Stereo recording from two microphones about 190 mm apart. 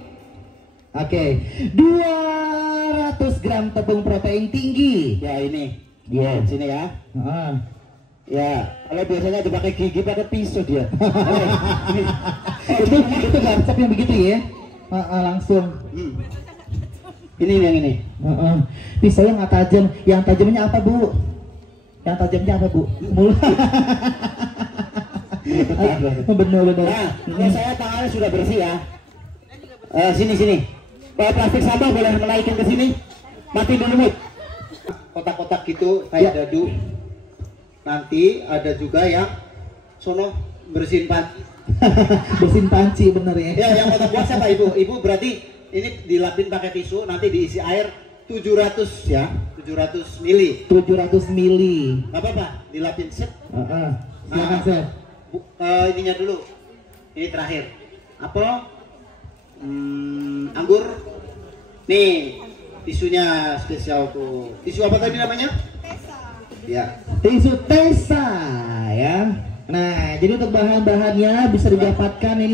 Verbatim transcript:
Oke, okay. dua ratus gram tepung protein tinggi. Ya ini, dia sini ya. Uh. Ya, kalau biasanya dipakai gigi pakai pisau dia. itu itu konsep yang begitu ya. Uh, uh, langsung. Hmm. Ini yang ini. Uh, uh. Pisau yang nggak tajam, yang tajamnya apa bu? Yang tajamnya apa bu? Mulut. Benar-benar. Nah, kalau saya tangannya sudah bersih ya. Uh, sini sini. Kalau plastik sampah boleh menaikin ke sini. Mati dulu mut. Kotak-kotak gitu kayak ya. Dadu. Nanti ada juga yang sono bersihin panci. Bersihin panci bener ya. Ya yang kotak buat siapa ibu? Ibu berarti ini dilapin pakai tisu. Nanti diisi air tujuh ratus ya. tujuh ratus mili. tujuh ratus mili. Gak apa-apa. Dilapin set. Uh -uh. Silakan nah, set. Uh, ininya dulu. Ini terakhir. Apa? Hmm, anggur. Nih tisunya spesial tuh. Tisu apa tadi namanya? Tesa. Ya. Tisu Tesa ya. Nah, jadi untuk bahan-bahannya bisa didapatkan ini.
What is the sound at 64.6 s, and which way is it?
Speech, 55° left (ahead or behind).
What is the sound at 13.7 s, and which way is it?
Speech, 55° left (ahead or behind).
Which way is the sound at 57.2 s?
55° left (ahead or behind).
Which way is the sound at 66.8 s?
55° left (ahead or behind).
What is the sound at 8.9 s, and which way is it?
Speech, 50° left (ahead or behind).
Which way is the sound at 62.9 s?
60° left (ahead or behind).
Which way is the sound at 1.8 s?
55° left (ahead or behind).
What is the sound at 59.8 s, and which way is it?
Speech, 55° left (ahead or behind).